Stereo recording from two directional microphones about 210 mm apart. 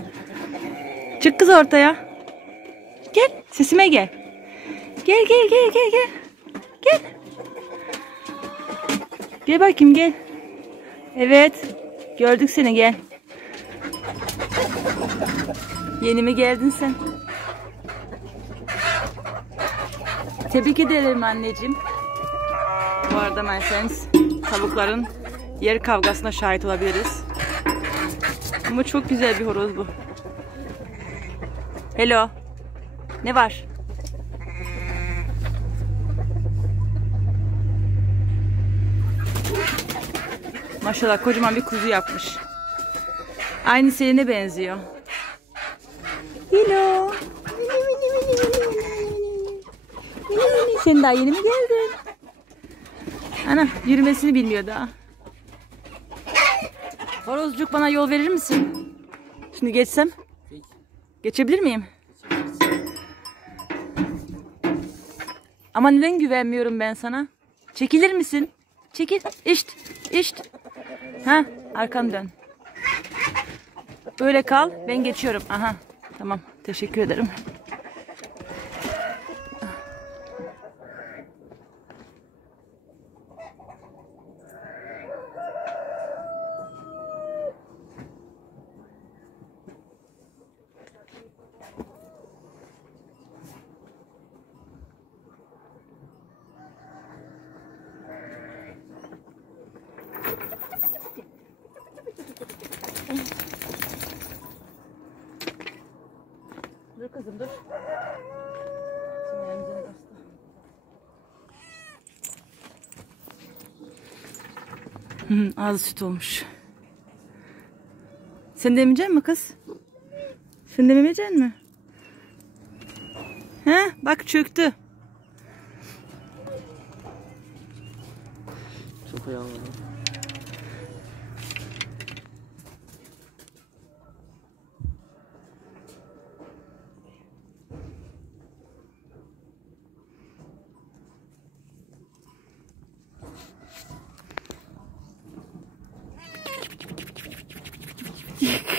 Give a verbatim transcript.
Çık kız ortaya. Gel sesime gel. Gel gel gel gel gel. Gel. Gel bakayım gel. Evet. Gördük seni gel. Yeni mi geldin sen? Tebrik ederim anneciğim. Bu arada my friends, tavukların yer kavgasına şahit olabiliriz. Ama çok güzel bir horoz bu. Hello. Ne var? Maşallah kocaman bir kuzu yapmış. Aynı Selin'e benziyor. Hello. Sen daha yeni mi geldin? Ana yürümesini bilmiyor daha. Horozcuk bana yol verir misin? Şimdi geçsem? Geçebilir miyim? Ama neden güvenmiyorum ben sana? Çekilir misin? Çekil. İşte. İşte. Ha, arkanı dön. Böyle kal. Ben geçiyorum. Aha. Tamam. Teşekkür ederim. Dur kızım dur. Ağzı süt olmuş. Sen de emeceksin mi kız? Sen de emeceksin mi? He? Bak çöktü. Çok ayağım var.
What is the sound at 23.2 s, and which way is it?
Speech, 10° left (ahead or behind).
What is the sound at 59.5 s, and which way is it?
Speech, 15° right (ahead or behind).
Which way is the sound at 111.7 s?
10° left (ahead or behind).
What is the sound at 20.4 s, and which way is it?
Speech, 15° right (ahead or behind).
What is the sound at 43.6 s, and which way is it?
Speech, centre (ahead or behind).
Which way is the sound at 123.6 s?
5° right (ahead or behind).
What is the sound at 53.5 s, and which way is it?
Speech, centre (ahead or behind).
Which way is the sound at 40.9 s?
10° right (ahead or behind).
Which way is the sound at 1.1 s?
5° left (ahead or behind).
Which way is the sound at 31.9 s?
10° left (ahead or behind).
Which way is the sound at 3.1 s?
Centre (ahead or behind).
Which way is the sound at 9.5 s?
5° right (ahead or behind).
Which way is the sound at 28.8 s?
5° left (ahead or behind).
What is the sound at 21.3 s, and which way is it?
Speech, 15° right (ahead or behind).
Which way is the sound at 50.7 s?
25° left (ahead or behind).